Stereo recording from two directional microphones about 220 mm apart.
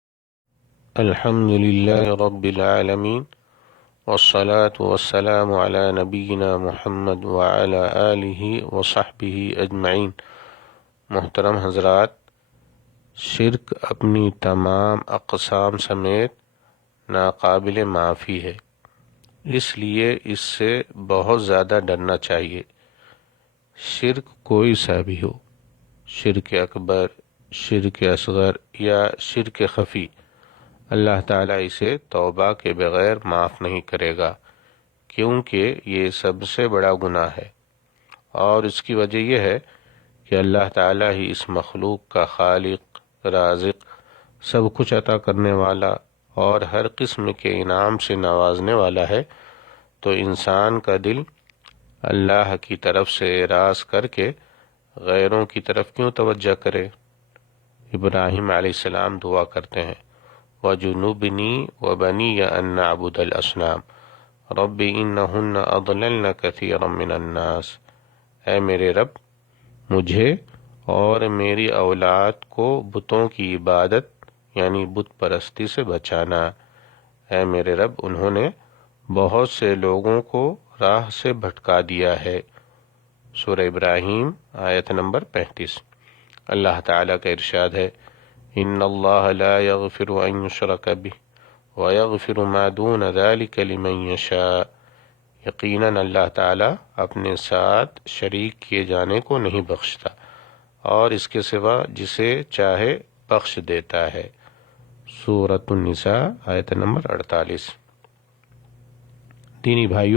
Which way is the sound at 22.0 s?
40° left (ahead or behind).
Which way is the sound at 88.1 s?
40° left (ahead or behind).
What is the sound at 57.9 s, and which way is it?
Speech, 40° left (ahead or behind).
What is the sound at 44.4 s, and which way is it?
Speech, 40° left (ahead or behind).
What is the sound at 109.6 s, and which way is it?
Speech, 40° left (ahead or behind).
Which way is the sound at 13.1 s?
40° left (ahead or behind).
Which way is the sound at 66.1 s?
40° left (ahead or behind).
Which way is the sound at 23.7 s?
40° left (ahead or behind).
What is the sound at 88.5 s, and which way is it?
Speech, 40° left (ahead or behind).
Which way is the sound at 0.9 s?
40° left (ahead or behind).